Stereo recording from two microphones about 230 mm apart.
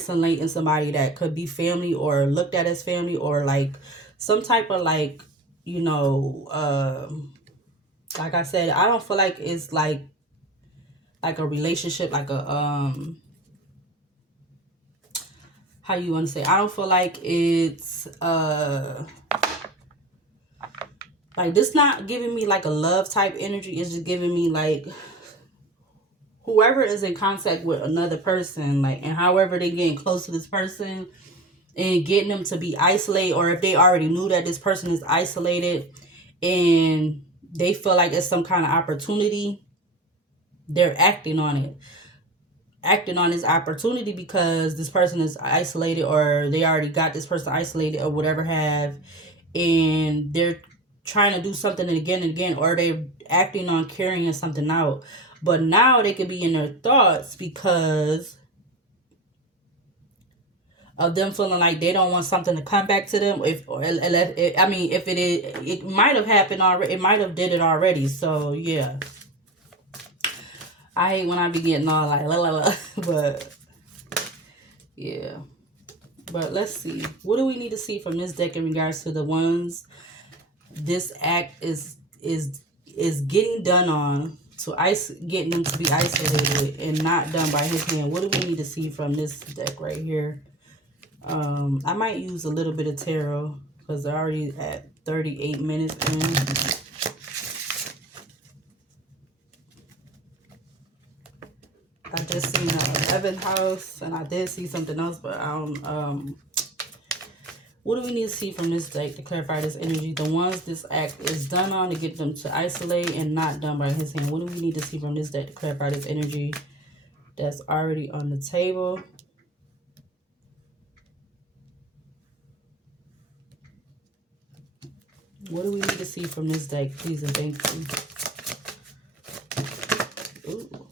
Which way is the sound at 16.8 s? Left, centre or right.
Left.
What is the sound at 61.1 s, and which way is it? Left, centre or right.
Speech, left.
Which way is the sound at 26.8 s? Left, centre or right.
Centre.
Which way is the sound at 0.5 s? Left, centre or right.
Centre.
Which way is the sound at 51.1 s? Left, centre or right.
Centre.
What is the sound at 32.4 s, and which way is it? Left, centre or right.
Speech, centre.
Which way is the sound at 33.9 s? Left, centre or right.
Left.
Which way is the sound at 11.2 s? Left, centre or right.
Centre.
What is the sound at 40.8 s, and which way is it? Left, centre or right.
Speech, left.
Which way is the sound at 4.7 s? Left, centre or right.
Centre.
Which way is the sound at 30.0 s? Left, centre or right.
Left.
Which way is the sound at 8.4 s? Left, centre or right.
Centre.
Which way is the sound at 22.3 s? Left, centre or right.
Left.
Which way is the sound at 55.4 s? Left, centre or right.
Centre.